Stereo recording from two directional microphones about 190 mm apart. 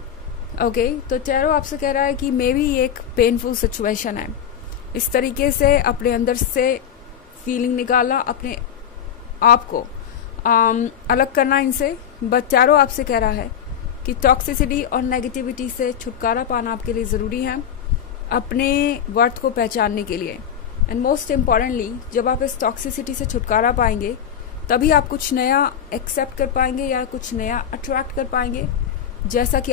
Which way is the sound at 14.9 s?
45° left (ahead or behind).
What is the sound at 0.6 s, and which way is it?
A woman's voice, 50° left (ahead or behind).